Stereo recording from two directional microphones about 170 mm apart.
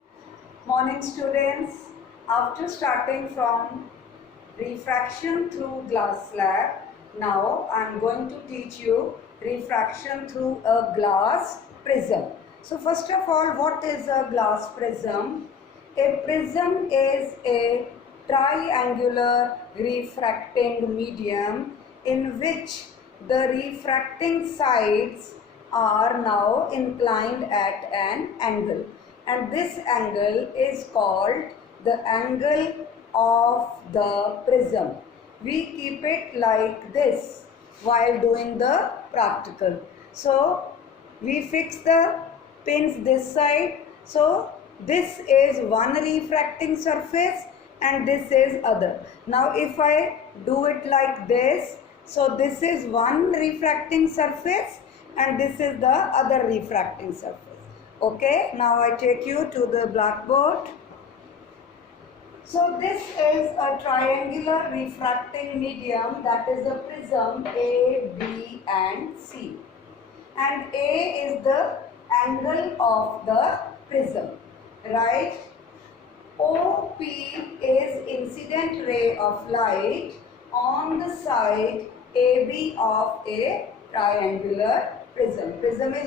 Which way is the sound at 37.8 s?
40° left (ahead or behind).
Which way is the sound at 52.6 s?
40° left (ahead or behind).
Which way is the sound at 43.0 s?
35° left (ahead or behind).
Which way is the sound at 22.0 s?
25° left (ahead or behind).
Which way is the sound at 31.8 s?
30° left (ahead or behind).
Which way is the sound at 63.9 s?
30° left (ahead or behind).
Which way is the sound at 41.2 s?
45° left (ahead or behind).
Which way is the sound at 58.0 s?
40° left (ahead or behind).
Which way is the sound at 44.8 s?
40° left (ahead or behind).